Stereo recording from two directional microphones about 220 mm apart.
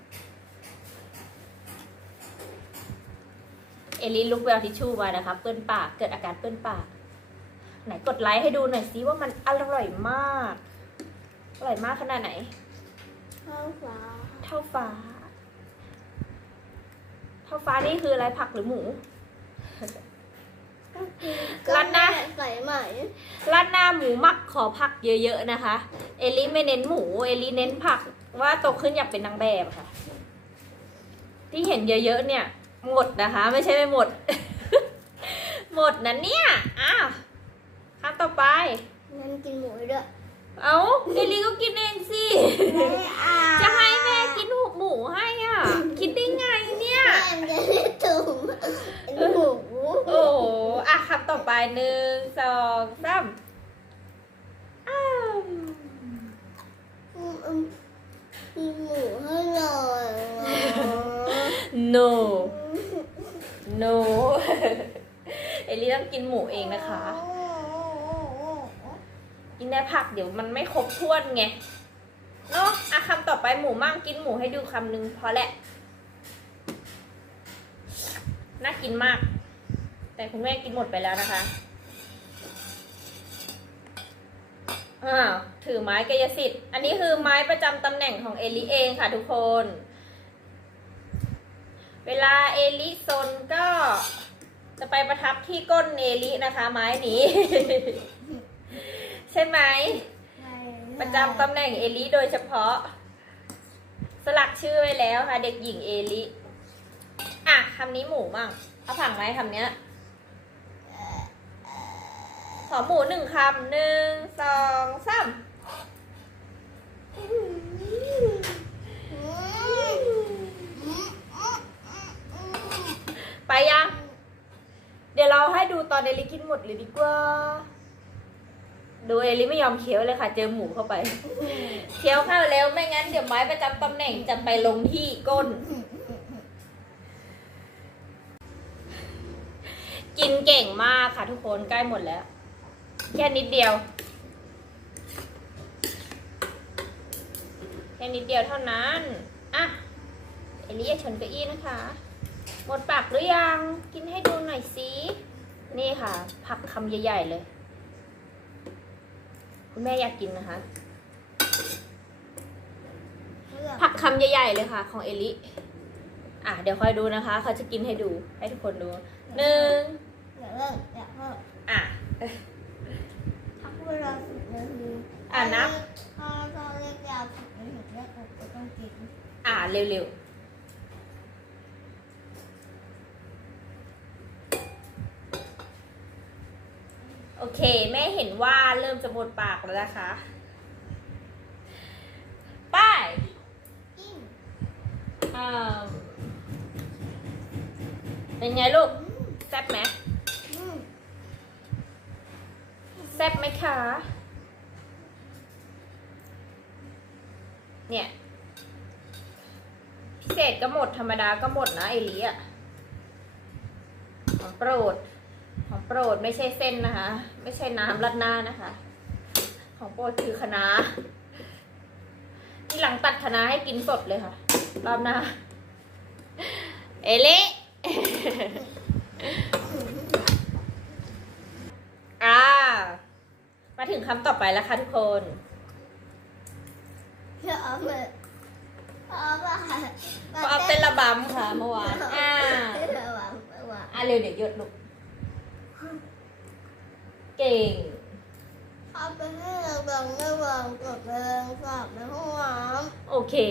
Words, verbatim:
เอลินลุกไปเอาทิชชู่มานะคะเปื้อนปากเกิดอาการเปื้อนปากไหนกดไลค์ให้ดูหน่อยซิว่ามันอร่อยมากอร่อยมากขนาดไหนเท่าฟ้าเท่าฟ้าเท่าฟ้านี่คืออะไรผักหรือหมูรัดหน้าใส่ไหมรัดหน้าหมูหมักขอผักเยอะๆนะคะเอลิไม่เน้นหมูเอลิเน้นผักว่าโตขึ้นอยากเป็นนางแบบค่ะที่เห็นเยอะๆเนี่ยหมดนะคะไม่ใช่ไม่หมด หมดนะเนี่ยอ้าวข้าวต่อไปงั้นกินหมูด้วยเอาเอลิก็กินเองสิจะให้แม่กินหูหมูให้อ่ะคิดได้ไงเนี่ยจะได้ถุงหมูโอ้อ่ะคำต่อไปหนึ่งสองสามอ้าวกินหมูให้หน่อย no no เอลิต้องกินหมูเองนะคะกินได้ผักเดี๋ยวมันไม่ครบถ้วนไงเนาะอ่ะคำต่อไปหมูมั่งกินหมูให้ดูคำหนึ่งพอแหละน่ากินมากแต่คุณแม่กินหมดไปแล้วนะคะอ้าวถือไม้กายสิทธิ์อันนี้คือไม้ประจำตำแหน่งของเอลิเองค่ะทุกคนเวลาเอลิซนก็จะไปประทับที่ก้นเอลินะคะไม้นี้ ใช่ไหมประจำตำแหน่งเอลิโดยเฉพาะสลักชื่อไว้แล้วค่ะเด็กหญิงเอลิอ่ะคำนี้หมูมั่งเอาผังไหมคำเนี้ยขอหมูหนึ่งคำหนึ่งสองสามไปยังเดี๋ยวเราให้ดูตอนเอลิกินหมดเลยดีกว่าดูเอลิไม่ยอมเคี้ยวเลยค่ะเจอหมูเข้าไปเคี้ยวเข้าแล้วไม่งั้นเดี๋ยวไม้ประจำตำแหน่งจะไปลงที่ก้นกินเก่งมากค่ะทุกคนใกล้หมดแล้วแค่นิดเดียวแค่นิดเดียวเท่านั้นอ่ะเอลิอย่าชนเก้าอี้นะคะหมดปากหรือยังกินให้ดูหน่อยสินี่ค่ะผักคำใหญ่ๆเลยคุณแม่อยากกินนะคะผักคำใหญ่ๆเลยค่ะของเอลิอ่ะเดี๋ยวคอยดูนะคะเขาจะกินให้ดูให้ทุกคนดูหนึ่งอ่ะพักเวลาสิบนาทีอ่ะนับถ้าเราเรียกยาวสิบนาทีแรกก็ต้องกินอ่ะเร็วๆโอเคแม่เห็นว่าเริ่มจะหมดปากแล้วนะคะไปอ่าเป็นไงลูกแซ่บไหมแซ่บไหมคะเนี่ยพิเศษก็หมดธรรมดาก็หมดนะเอลิอ่ะของโปรดของโปรดไม่ใช่เส้นนะคะไม่ใช่น้ำรัดหน้านะคะของโปรดคือคะน้าที่หลังตัดคะน้าให้กินสดเลยค่ะรอบหน้าเอลิอ่ามาถึงคำต่อไปแล้วค่ะทุกคนเอาไปเอาเป็นระบำค่ะเมื่อวานอ่าอ่าเร็วเดี๋ยวหยุดลูกเก่งเอาไปให้ระบำระบำกับแรงกลับในห้องน้ำโอเค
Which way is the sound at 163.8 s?
Centre (ahead or behind).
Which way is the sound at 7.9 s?
5° right (ahead or behind).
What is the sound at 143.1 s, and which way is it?
A woman's voice, 5° right (ahead or behind).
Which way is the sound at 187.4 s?
10° right (ahead or behind).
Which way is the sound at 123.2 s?
5° right (ahead or behind).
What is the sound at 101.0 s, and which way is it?
A woman's voice, 10° right (ahead or behind).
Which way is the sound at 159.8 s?
5° right (ahead or behind).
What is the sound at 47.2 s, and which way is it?
Laughter, 15° left (ahead or behind).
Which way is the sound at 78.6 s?
5° right (ahead or behind).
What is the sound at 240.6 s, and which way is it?
A woman's voice, centre (ahead or behind).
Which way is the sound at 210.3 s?
10° right (ahead or behind).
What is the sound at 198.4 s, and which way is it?
A woman's voice, centre (ahead or behind).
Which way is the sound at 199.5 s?
5° right (ahead or behind).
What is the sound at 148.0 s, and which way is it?
A woman's voice, centre (ahead or behind).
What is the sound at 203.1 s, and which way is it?
A woman's voice, 5° right (ahead or behind).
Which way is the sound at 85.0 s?
10° right (ahead or behind).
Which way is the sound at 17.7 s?
5° right (ahead or behind).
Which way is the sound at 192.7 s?
Centre (ahead or behind).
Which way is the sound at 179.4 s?
10° right (ahead or behind).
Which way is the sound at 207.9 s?
5° right (ahead or behind).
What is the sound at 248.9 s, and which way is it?
A child's voice, 15° left (ahead or behind).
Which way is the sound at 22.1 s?
10° left (ahead or behind).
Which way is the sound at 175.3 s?
10° right (ahead or behind).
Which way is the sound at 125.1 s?
5° right (ahead or behind).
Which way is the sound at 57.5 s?
15° left (ahead or behind).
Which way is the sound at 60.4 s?
Centre (ahead or behind).